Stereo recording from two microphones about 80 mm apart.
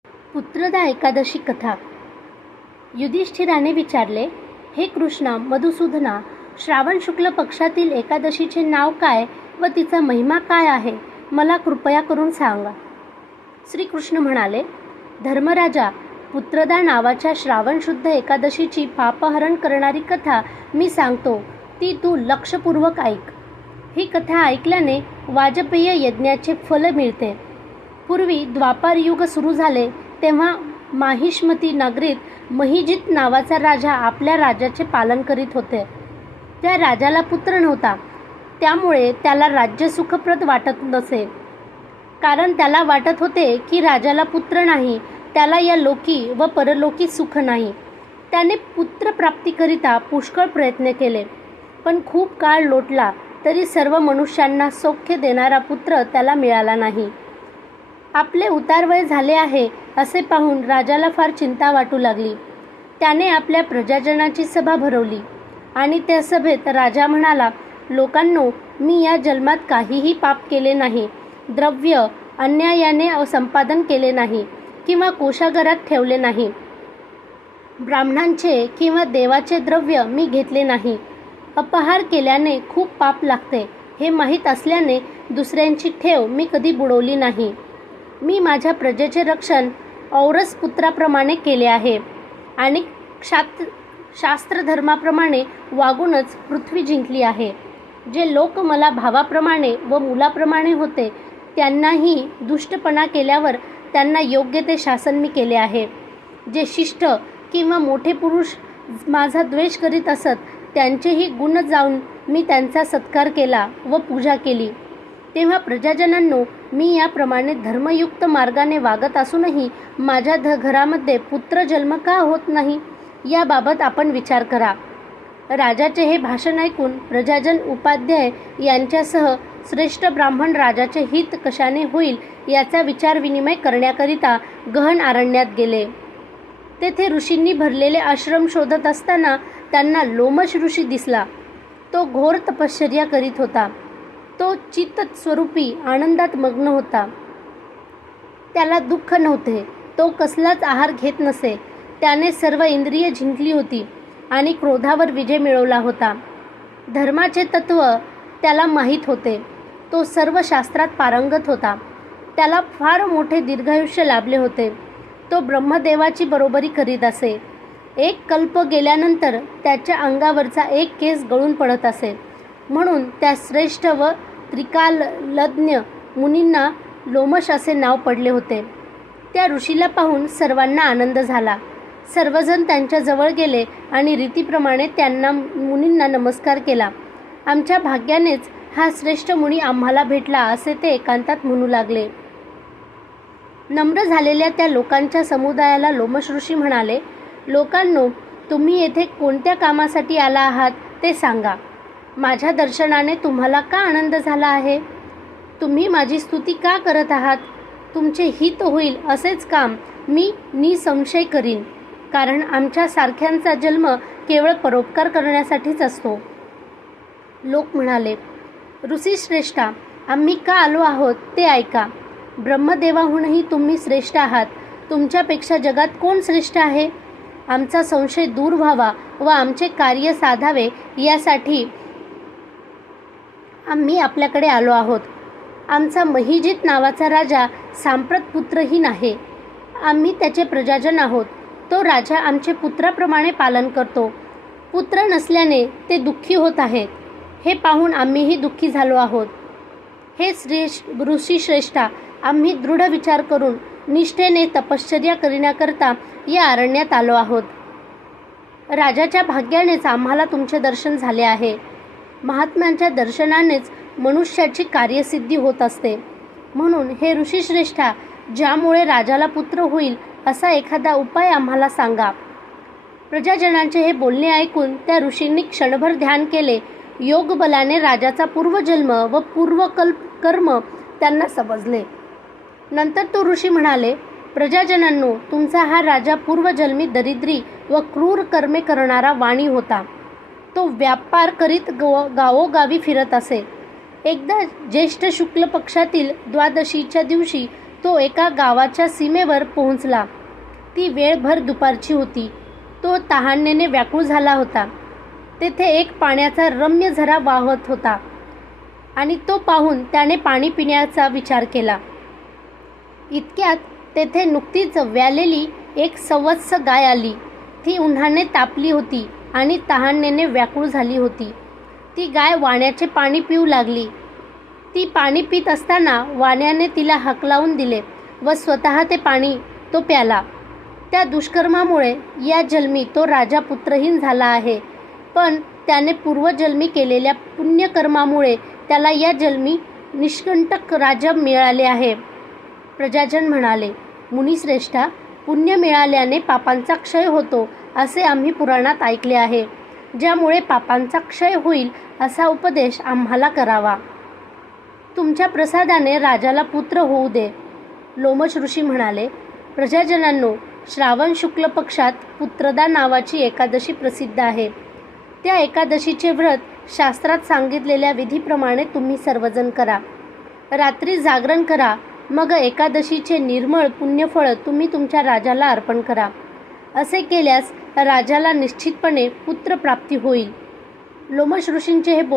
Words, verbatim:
पुत्रदा एकादशी कथा. युधिष्ठिराने विचारले, हे कृष्णा मधुसूदना, श्रावण शुक्ल पक्षातील एकादशीचे नाव काय व तिचा महिमा काय आहे, मला कृपया करून सांगा. श्रीकृष्ण म्हणाले, धर्मराजा, पुत्रदा नावाच्या श्रावण शुद्ध एकादशीची पापहरण करणारी कथा मी सांगतो, ती तू लक्षपूर्वक ऐक. ही कथा ऐकल्याने वाजपेय यज्ञाचे फल मिळते. पूर्वी द्वापार युग सुरू झाले तेव्हा माहिष्मती नगरीत महिजित नावाचा राजा आपल्या राजाचे पालन करीत होते. त्या राजाला पुत्र नव्हता, त्यामुळे त्याला राज्य सुखप्रद वाटत नसे. कारण त्याला वाटत होते की राजाला पुत्र नाही, त्याला या लोकी व परलोकी सुख नाही. त्याने पुत्रप्राप्तीकरिता पुष्कळ प्रयत्न केले, पण खूप काळ लोटला तरी सर्व मनुष्यांना सौख्य देणारा पुत्र त्याला मिळाला नाही. आपले उतारवय झाले आहे असे पाहून राजाला फार चिंता वाटू लागली. त्याने आपल्या प्रजाजनाची सभा भरवली आणि त्या सभेत राजा म्हणाला, लोकांनो, मी या जन्मात काहीही पाप केले नाही, द्रव्य अन्यायाने संपादन केले नाही किंवा कोशागारात ठेवले नाही. ब्राह्मणांचे किंवा देवाचे द्रव्य मी घेतले नाही. अपहार केल्याने खूप पाप लागते हे माहीत असल्याने दुसऱ्यांची ठेव मी कधी बुडवली नाही. मी माझ्या प्रजेचे रक्षण औरस पुत्राप्रमाणे केले आहे आणि क्षात्र शास्त्रधर्माप्रमाणे वागूनच पृथ्वी जिंकली आहे. जे लोक मला भावाप्रमाणे व मुलाप्रमाणे होते त्यांनाही दुष्टपणा केल्यावर त्यांना योग्य ते शासन मी केले आहे. जे शिष्ट किंवा मोठे पुरुष माझा द्वेष करीत असत त्यांचेही गुण जाऊन मी त्यांचा सत्कार केला व पूजा केली. तेव्हा प्रजाजनांनो, मी याप्रमाणे धर्मयुक्त मार्गाने वागत असूनही माझ्या ध घरामध्ये पुत्र जन्म का होत नाही, याबाबत आपण विचार करा. राजाचे हे भाषण ऐकून प्रजाजन उपाध्याय यांच्यासह श्रेष्ठ ब्राह्मण राजाचे हित कशाने होईल याचा विचार विनिमय करण्याकरिता गहन अरण्यात गेले. तेथे ऋषींनी भरलेले आश्रम शोधत असताना त्यांना लोमश ऋषी दिसला. तो घोर तपश्चर्या करीत होता. तो चित्त स्वरूपी आनंदात मग्न होता. त्याला दुःख नव्हते, तो कसलाच आहार घेत नसे. त्याने सर्व इंद्रिय जिंकली होती आणि क्रोधावर विजय मिळवला होता. धर्माचे तत्व त्याला माहीत होते. तो सर्व शास्त्रात पारंगत होता. त्याला फार मोठे दीर्घायुष्य लाभले होते. तो ब्रह्मदेवाची बरोबरी करीत असे. एक कल्प गेल्यानंतर त्याच्या अंगावरचा एक केस गळून पडत असे. म्हणून त्या श्रेष्ठ व त्रिकालज्ञ मुनींना लोमश असे नाव पडले होते. त्या ऋषीला पाहून सर्वांना आनंद झाला. सर्वजण त्यांच्या जवळ गेले आणि रीतीप्रमाणे त्यांना मुनींना नमस्कार केला. आमच्या भाग्यानेच हा श्रेष्ठ मुनी आम्हाला भेटला असे ते एकांतात म्हणू लागले. नम्र झालेल्या त्या लोकांच्या समुदायाला लोमश ऋषी म्हणाले, लोकांनो, तुम्ही येथे कोणत्या कामासाठी आला आहात ते सांगा. माझ्या दर्शनाने तुम्हाला का आनंद झाला आहे? तुम्ही माझी स्तुती का करत आहात? तुमचे हित होईल असेच काम मी निसंशय करीन, कारण आमच्या सारख्यांचा जन्म केवळ परोपकार करण्यासाठीच असतो. लोक म्हणाले, ऋषीश्रेष्ठा, आम्ही का आलो आहोत ते ऐका. ब्रह्मदेवाहूनही तुम्ही श्रेष्ठ आहात. तुमच्यापेक्षा जगात कोण श्रेष्ठ आहे? आमचा संशय दूर व्हावा व आमचे कार्य साधावे यासाठी आम्ही आपल्याकडे आलो आहोत. आमचा महिजित नावाचा राजा सांप्रत पुत्रहीन आहे. आम्ही त्याचे प्रजाजन आहोत. तो राजा आमचे पुत्राप्रमाणे पालन करतो. पुत्र नसल्याने ते दुःखी होत आहेत. हे पाहून आम्हीही दुःखी झालो आहोत. हे श्रेष्ठ ऋषीश्रेष्ठा, आम्ही दृढ विचार करून निष्ठेने तपश्चर्या करण्याकरता या अरण्यात आलो आहोत. राजाच्या भाग्यानेच आम्हाला तुमचे दर्शन झाले आहे. महात्म्यांच्या दर्शनानेच मनुष्याची कार्यसिद्धी होत असते. म्हणून हे ऋषीश्रेष्ठा, ज्यामुळे राजाला पुत्र होईल असा एखादा उपाय आम्हाला सांगा. प्रजाजनांचे हे बोलणे ऐकून त्या ऋषींनी क्षणभर ध्यान केले. योग बलाने राजाचा पूर्वजन्म व पूर्वकल्प कर्म त्यांना समजले. नंतर तो ऋषी म्हणाले, प्रजाजनांनो, तुमचा हा राजा पूर्वजन्मी दरिद्री व क्रूर कर्मे करणारा वाणी होता. तो व्यापार करीत गावोगावी फिरत असे. एकदा ज्येष्ठ शुक्ल पक्षातील द्वादशीच्या दिवशी तो एका गावाच्या सीमेवर पोहोचला. ती वेळ भर दुपारची होती. तो तहानेने व्याकुळ झाला होता. तेथे एक पाण्याचा रम्य झरा वाहत होता आणि तो पाहून त्याने पाणी पिण्याचा विचार केला. इतक्यात तेथे नुकतीच व्यालेली एक सवत्स गाय आली. ती उन्हाने तापली होती आणि तहानेने व्याकुळ झाली होती. ती गाय वाण्याचे पाणी पिऊ लागली. ती पाणी पित असताना वाण्याने तिला हकलावून दिले व स्वतः ते पाणी तो प्याला. त्या दुष्कर्मामुळे या जन्मी तो राजा पुत्रहीन झाला आहे. पण त्याने पूर्वजन्मी केलेल्या पुण्यकर्मामुळे त्याला या जन्मी निष्कंटक राजा मिळाले आहे. प्रजाजन म्हणाले, मुनिश्रेष्ठा, पुण्य मिळाल्याने पापांचा क्षय होतो असे आम्ही पुराणात ऐकले आहे. ज्यामुळे पापांचा क्षय होईल असा उपदेश आम्हाला करावा. तुमच्या प्रसादाने राजाला पुत्र होऊ दे. लोमश ऋषी म्हणाले, प्रजाजनांनो, श्रावण शुक्ल पक्षात पुत्रदा नावाची एकादशी प्रसिद्ध आहे. त्या एकादशीचे व्रत शास्त्रात सांगितलेल्या विधीप्रमाणे तुम्ही सर्वजण करा. रात्री जागरण करा. मग एकादशीचे निर्मळ पुण्यफळ तुम्ही तुमच्या राजाला अर्पण करा. असे केल्यास राजाला निश्चितपणे पुत्रप्राप्ती होईल. लोमश ऋषींचे हे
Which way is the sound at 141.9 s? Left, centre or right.
Centre.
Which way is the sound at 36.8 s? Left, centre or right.
Right.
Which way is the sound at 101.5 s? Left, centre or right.
Right.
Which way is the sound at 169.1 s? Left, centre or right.
Right.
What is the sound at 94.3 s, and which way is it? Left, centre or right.
A woman's voice, right.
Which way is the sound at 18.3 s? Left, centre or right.
Right.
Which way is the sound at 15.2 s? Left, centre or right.
Right.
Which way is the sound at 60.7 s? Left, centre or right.
Right.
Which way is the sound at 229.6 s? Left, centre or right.
Right.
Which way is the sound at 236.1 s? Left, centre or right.
Right.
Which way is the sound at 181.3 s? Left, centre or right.
Right.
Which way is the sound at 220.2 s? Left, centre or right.
Right.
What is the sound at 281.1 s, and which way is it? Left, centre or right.
Speech, centre.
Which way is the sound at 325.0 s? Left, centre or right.
Right.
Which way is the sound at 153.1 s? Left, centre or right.
Centre.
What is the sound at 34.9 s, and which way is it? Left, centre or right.
A woman's voice, centre.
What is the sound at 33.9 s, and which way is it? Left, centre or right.
A woman's voice, centre.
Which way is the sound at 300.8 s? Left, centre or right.
Right.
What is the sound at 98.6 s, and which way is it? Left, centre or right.
A woman's voice, right.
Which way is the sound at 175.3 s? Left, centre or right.
Right.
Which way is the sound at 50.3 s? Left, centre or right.
Centre.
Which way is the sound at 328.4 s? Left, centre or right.
Right.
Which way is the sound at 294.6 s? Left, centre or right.
Right.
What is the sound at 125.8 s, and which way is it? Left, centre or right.
A woman's voice, right.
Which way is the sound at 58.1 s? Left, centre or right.
Right.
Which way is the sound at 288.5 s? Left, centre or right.
Right.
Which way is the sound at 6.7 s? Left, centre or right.
Centre.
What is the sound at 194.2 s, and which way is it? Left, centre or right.
A woman's voice, right.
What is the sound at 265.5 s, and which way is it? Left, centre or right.
A woman's voice, centre.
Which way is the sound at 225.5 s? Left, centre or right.
Right.